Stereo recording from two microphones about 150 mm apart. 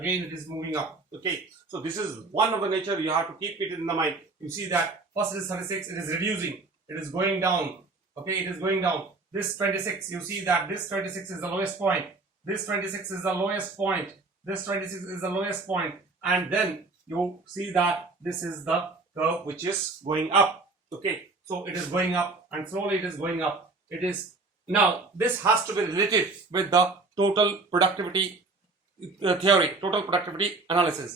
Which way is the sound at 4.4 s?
20° right (ahead or behind).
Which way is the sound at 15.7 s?
5° right (ahead or behind).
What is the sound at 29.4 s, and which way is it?
Speech, 35° right (ahead or behind).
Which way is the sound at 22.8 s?
10° right (ahead or behind).